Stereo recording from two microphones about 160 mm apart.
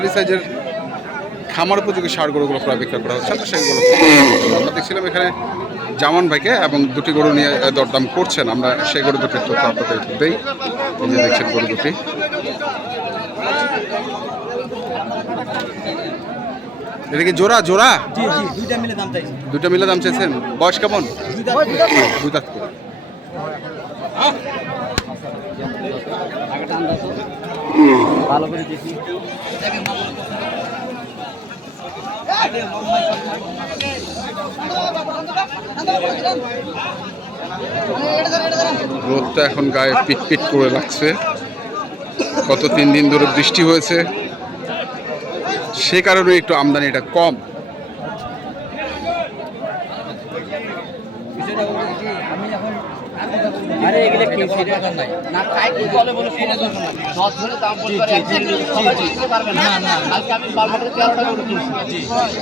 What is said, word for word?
সাইজের খামার উপযোগী ষাঁড় গরুগুলো প্রায় বিক্রয় করা হচ্ছে, সেইগুলো আমরা দেখছিলাম এখানে জামান ভাইকে এবং দুটি গরু নিয়ে দরদাম করছেন। আমরা সেই গরু দুটির তথ্য আপনাদের দিই। এই যে দেখছেন গরু দুটি, এটা কি জোড়া জোড়া দুইটা মিলে দাম চাইছেন? বয়স কেমন? দুই দাঁত করে। ভালো করে দেখি রোদটা এখন গায়ে পিট পিট করে লাগছে। গত তিন দিন ধরে বৃষ্টি হয়েছে, সে কারণে একটু আমদানিটা কম।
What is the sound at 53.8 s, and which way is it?
Speech, 90° left.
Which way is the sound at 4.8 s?
Centre (ahead or behind).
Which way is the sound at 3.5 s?
45° left (ahead or behind).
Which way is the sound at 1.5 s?
Centre (ahead or behind).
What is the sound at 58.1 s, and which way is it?
Speech, 5° left (ahead or behind).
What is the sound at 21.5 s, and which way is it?
Speech, 20° left (ahead or behind).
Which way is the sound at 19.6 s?
Centre (ahead or behind).